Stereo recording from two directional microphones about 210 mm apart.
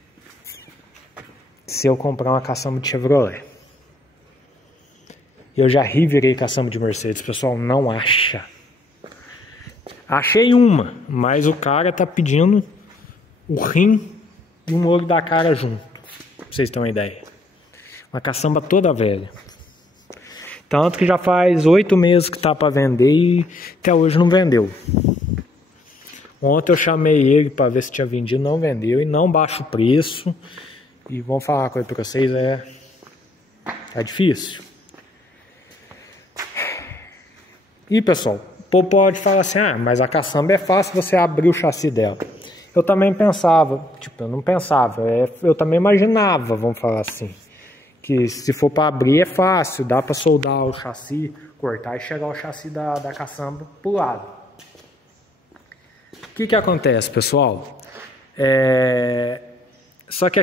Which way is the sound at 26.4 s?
40° left (ahead or behind).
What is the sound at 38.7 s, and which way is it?
Speech, 35° left (ahead or behind).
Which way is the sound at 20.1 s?
15° left (ahead or behind).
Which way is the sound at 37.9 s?
20° left (ahead or behind).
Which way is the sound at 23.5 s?
45° left (ahead or behind).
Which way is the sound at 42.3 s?
20° left (ahead or behind).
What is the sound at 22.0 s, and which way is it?
A man's voice, 25° left (ahead or behind).